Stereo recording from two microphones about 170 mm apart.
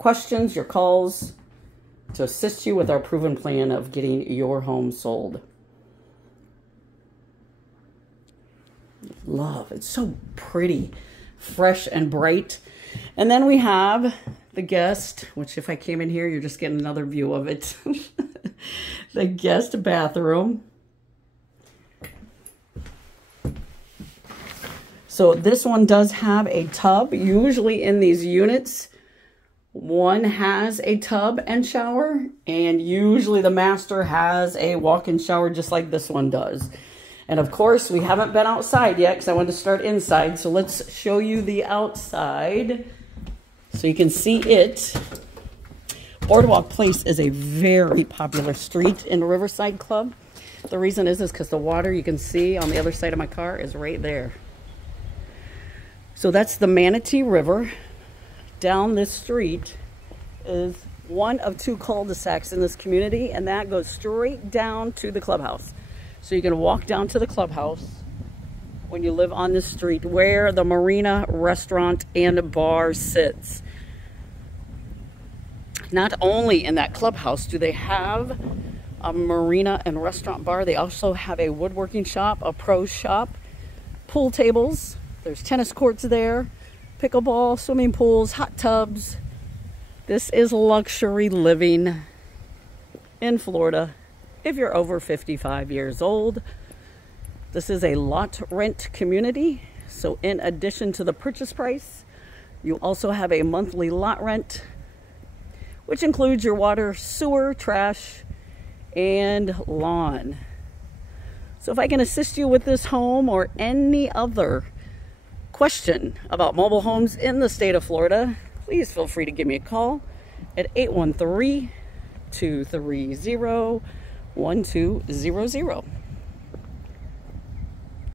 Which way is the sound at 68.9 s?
Centre (ahead or behind).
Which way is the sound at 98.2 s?
15° right (ahead or behind).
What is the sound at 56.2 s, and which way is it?
Speech, 5° right (ahead or behind).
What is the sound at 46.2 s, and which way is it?
Speech, 30° right (ahead or behind).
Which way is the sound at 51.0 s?
20° right (ahead or behind).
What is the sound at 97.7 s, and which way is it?
Speech, centre (ahead or behind).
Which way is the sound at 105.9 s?
15° right (ahead or behind).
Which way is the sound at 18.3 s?
Centre (ahead or behind).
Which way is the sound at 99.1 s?
Centre (ahead or behind).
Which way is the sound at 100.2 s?
Centre (ahead or behind).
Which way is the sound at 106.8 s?
15° right (ahead or behind).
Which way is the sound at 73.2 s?
15° right (ahead or behind).